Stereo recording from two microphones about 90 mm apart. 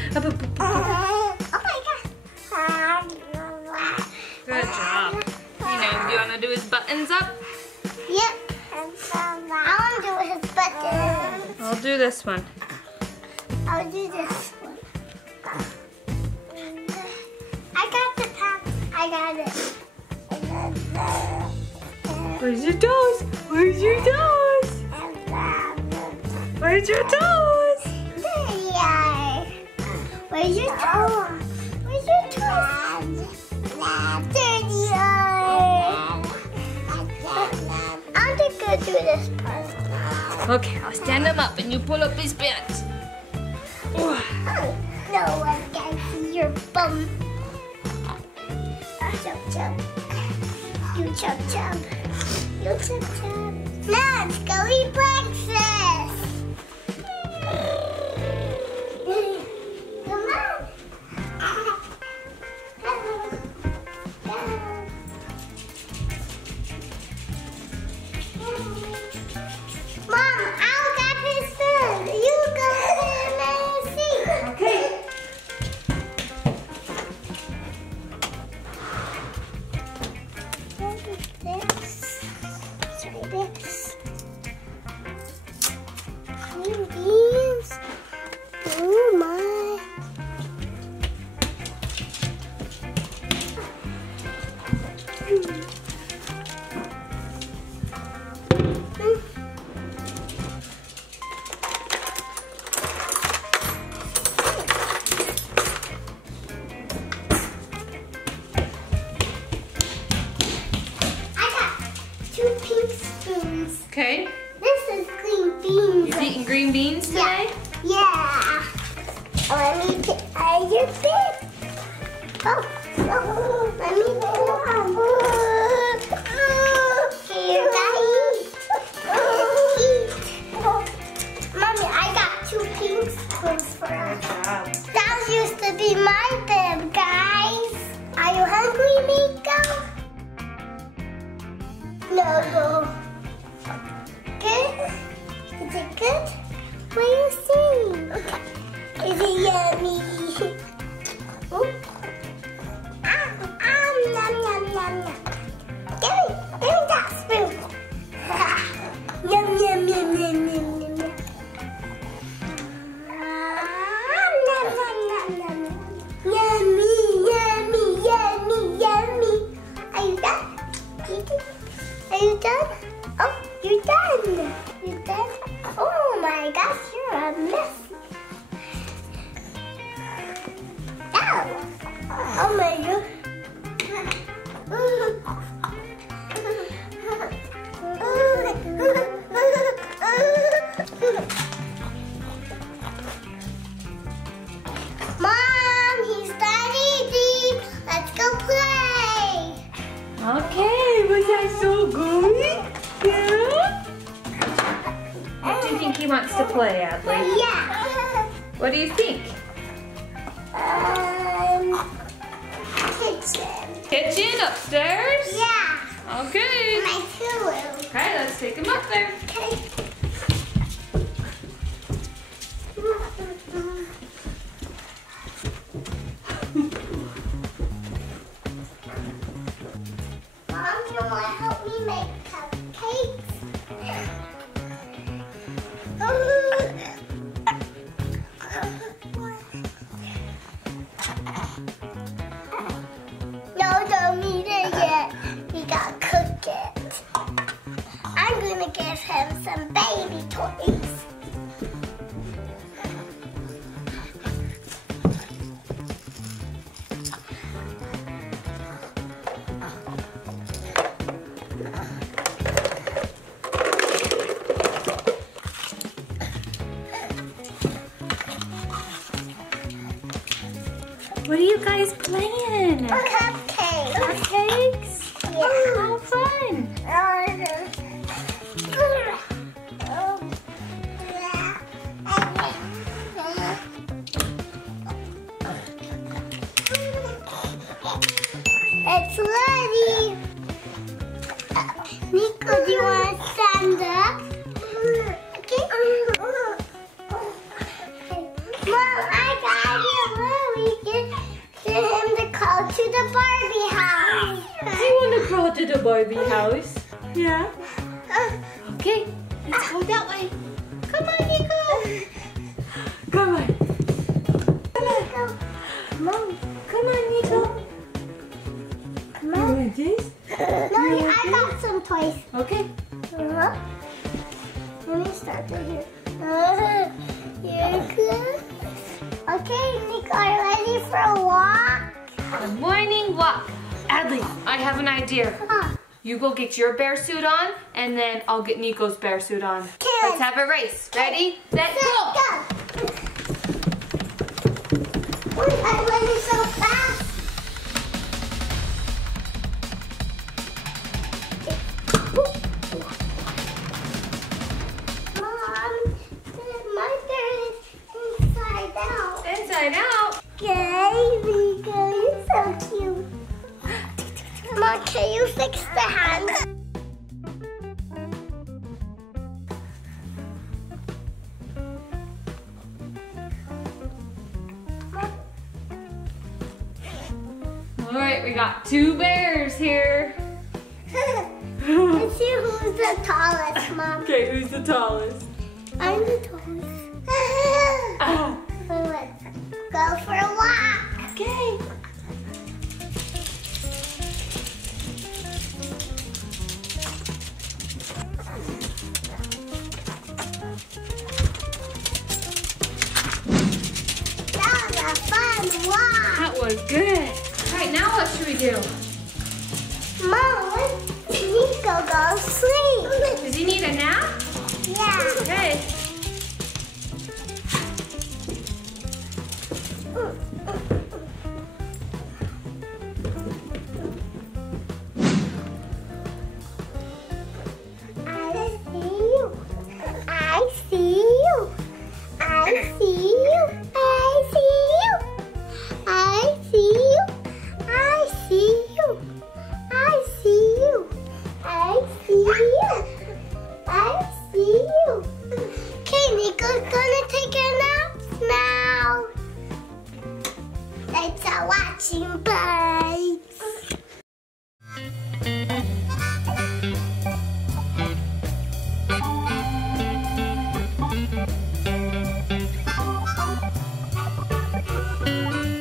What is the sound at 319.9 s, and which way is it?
Speech, centre (ahead or behind).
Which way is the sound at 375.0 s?
Centre (ahead or behind).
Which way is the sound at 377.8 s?
5° left (ahead or behind).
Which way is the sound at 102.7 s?
20° right (ahead or behind).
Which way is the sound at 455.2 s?
Centre (ahead or behind).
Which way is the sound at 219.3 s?
15° right (ahead or behind).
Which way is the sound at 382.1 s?
10° right (ahead or behind).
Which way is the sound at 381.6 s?
15° left (ahead or behind).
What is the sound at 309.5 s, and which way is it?
A child's voice, centre (ahead or behind).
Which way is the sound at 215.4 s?
5° right (ahead or behind).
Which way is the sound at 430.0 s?
5° right (ahead or behind).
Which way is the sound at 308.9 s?
20° left (ahead or behind).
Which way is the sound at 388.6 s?
Centre (ahead or behind).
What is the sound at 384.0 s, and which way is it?
Music, 20° left (ahead or behind).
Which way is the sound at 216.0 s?
10° left (ahead or behind).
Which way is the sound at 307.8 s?
5° right (ahead or behind).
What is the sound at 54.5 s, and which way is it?
Music, 10° right (ahead or behind).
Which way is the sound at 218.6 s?
5° left (ahead or behind).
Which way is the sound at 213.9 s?
Centre (ahead or behind).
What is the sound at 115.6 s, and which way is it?
Child singing, 10° right (ahead or behind).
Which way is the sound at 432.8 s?
20° left (ahead or behind).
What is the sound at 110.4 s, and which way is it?
Tap, 10° right (ahead or behind).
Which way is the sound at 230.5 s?
Centre (ahead or behind).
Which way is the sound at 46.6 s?
Centre (ahead or behind).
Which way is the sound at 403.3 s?
Centre (ahead or behind).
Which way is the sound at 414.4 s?
30° right (ahead or behind).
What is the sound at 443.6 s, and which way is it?
Music, 5° right (ahead or behind).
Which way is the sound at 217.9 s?
15° left (ahead or behind).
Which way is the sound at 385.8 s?
Centre (ahead or behind).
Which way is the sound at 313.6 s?
5° left (ahead or behind).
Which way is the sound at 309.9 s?
15° left (ahead or behind).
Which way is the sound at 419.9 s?
15° right (ahead or behind).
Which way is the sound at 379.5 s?
15° left (ahead or behind).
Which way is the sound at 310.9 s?
35° left (ahead or behind).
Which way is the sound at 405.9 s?
5° right (ahead or behind).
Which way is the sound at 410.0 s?
Centre (ahead or behind).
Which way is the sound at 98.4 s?
5° left (ahead or behind).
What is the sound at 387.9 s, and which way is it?
Music, 20° left (ahead or behind).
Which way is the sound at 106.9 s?
25° right (ahead or behind).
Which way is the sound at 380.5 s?
Centre (ahead or behind).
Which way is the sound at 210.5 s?
35° right (ahead or behind).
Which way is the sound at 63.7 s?
5° left (ahead or behind).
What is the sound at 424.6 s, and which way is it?
Music, centre (ahead or behind).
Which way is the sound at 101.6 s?
15° right (ahead or behind).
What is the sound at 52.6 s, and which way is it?
A child's voice, 5° right (ahead or behind).